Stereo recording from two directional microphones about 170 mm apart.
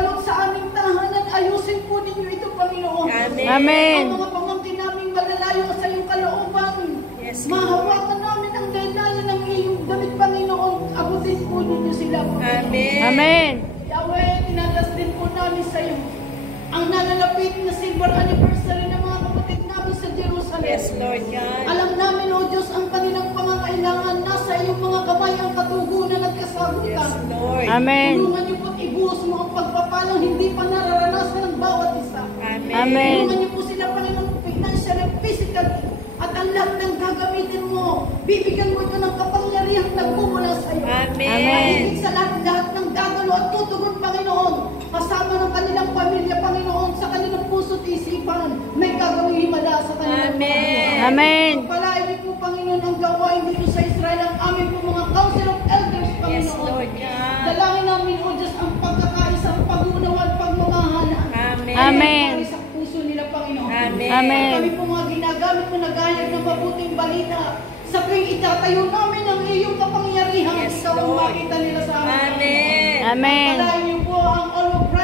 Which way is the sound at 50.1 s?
60° right (ahead or behind).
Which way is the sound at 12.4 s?
60° right (ahead or behind).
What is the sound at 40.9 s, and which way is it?
A woman's voice, 50° right (ahead or behind).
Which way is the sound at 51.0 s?
Centre (ahead or behind).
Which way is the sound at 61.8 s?
Centre (ahead or behind).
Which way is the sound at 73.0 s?
Centre (ahead or behind).